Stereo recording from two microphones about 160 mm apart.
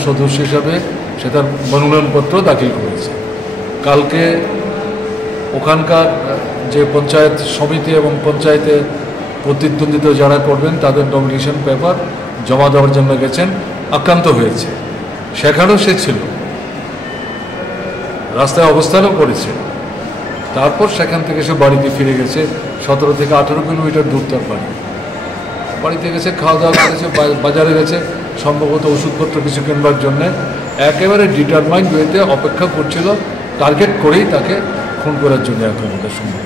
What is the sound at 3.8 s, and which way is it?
A man's voice, centre (ahead or behind).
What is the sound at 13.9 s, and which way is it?
A man's voice, 5° right (ahead or behind).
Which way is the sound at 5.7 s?
5° right (ahead or behind).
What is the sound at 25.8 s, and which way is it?
A man's voice, centre (ahead or behind).